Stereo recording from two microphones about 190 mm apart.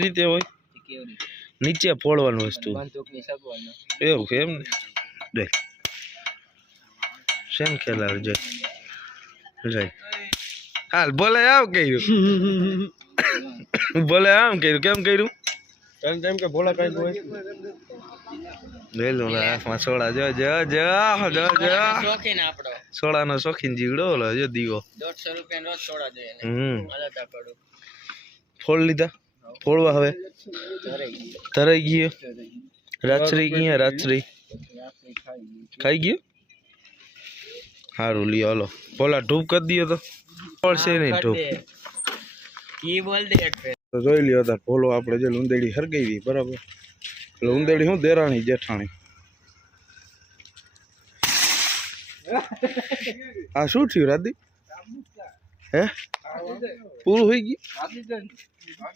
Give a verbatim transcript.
રીતે હોય નીચે ફોડવાનું વસ્તુ એવું છે એમ ને શેન ખેલાર જય જય હાલ બોલે આમ કર્યું બોલે આમ કર્યું કેમ કર્યું કેમ કેમ કે બોલા કઈ હોય લેલો આંખમાં સોડા જો જો જો જો જો શોખીન આપણો સોડાનો શોખીન જીવડો ઓલો જો દીવો દોઢસો રૂપિયા રોજ સોડા જોઈએ ને હમ આલાતા પડો ફોડ લીધા ફોડવા હવે તરાઈ ગયો રાત્રી ગયા રાત્રી ખાઈ ગયો સારું લ્યો હાલો બોલા ધૂપ કરી દિયો તો પડશે નહીં ધૂપ કી બોલ દે તો જોઈ લ્યો તાર ભોલો આપણે જે ઊંદેડી હરગાવી બરાબર એટલે ઊંદેડી શું દેરાણી જેઠાણી આ શું થયું રાધી હે પૂરું થઈ ગયું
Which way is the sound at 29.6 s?
15° right (ahead or behind).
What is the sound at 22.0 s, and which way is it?
Speech, 50° right (ahead or behind).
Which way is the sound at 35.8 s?
25° right (ahead or behind).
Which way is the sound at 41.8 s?
15° left (ahead or behind).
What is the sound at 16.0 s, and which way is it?
Speech, 45° left (ahead or behind).